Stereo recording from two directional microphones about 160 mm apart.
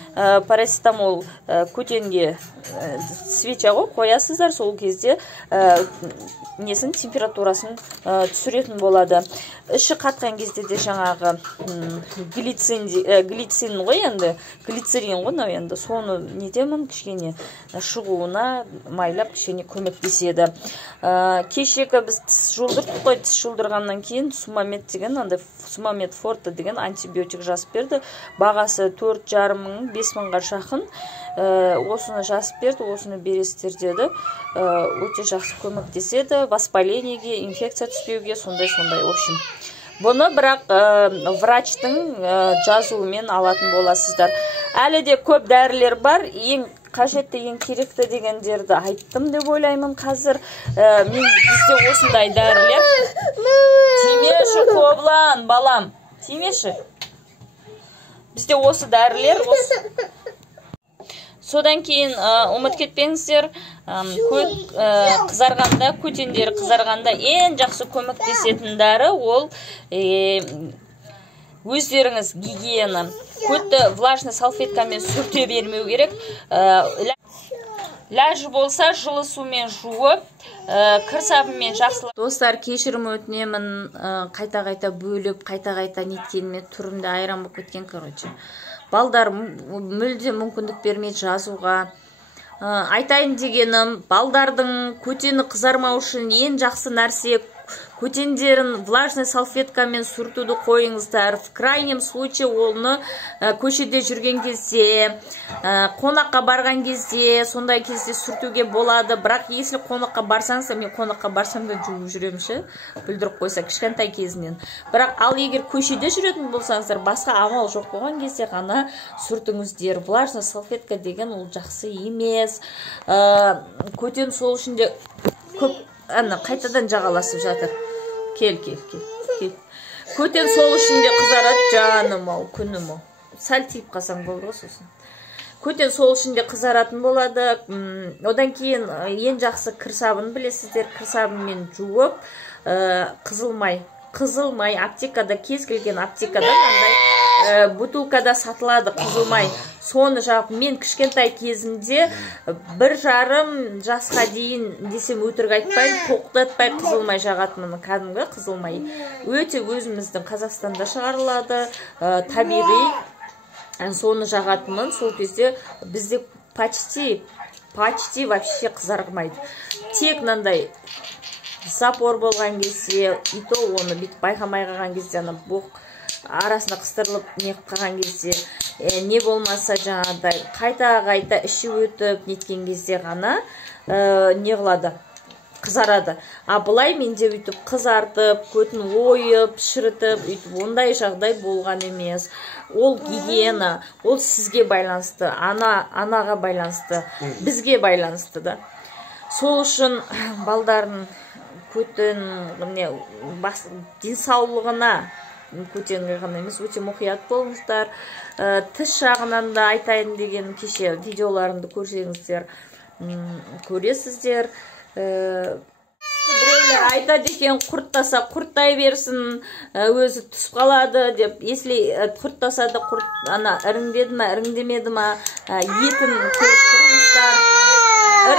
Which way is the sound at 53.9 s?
15° left (ahead or behind).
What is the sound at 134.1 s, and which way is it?
Speech, 10° left (ahead or behind).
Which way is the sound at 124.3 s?
30° left (ahead or behind).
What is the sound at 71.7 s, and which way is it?
Speech, centre (ahead or behind).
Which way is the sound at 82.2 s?
20° left (ahead or behind).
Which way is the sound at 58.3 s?
10° left (ahead or behind).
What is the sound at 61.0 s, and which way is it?
A woman's voice, centre (ahead or behind).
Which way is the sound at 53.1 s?
35° left (ahead or behind).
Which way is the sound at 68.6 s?
Centre (ahead or behind).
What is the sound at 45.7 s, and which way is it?
A woman's voice, 10° left (ahead or behind).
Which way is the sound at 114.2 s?
20° left (ahead or behind).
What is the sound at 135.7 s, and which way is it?
Speech, 10° left (ahead or behind).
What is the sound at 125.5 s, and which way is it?
Speech, 10° left (ahead or behind).